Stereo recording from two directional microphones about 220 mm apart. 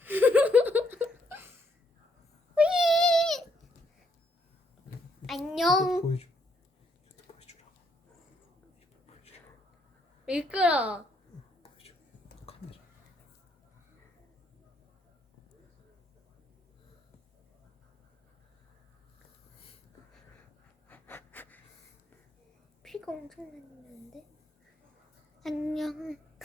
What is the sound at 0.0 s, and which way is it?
Laughter, 10° right (ahead or behind).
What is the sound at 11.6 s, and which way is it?
Whispering, 25° left (ahead or behind).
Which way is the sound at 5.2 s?
Centre (ahead or behind).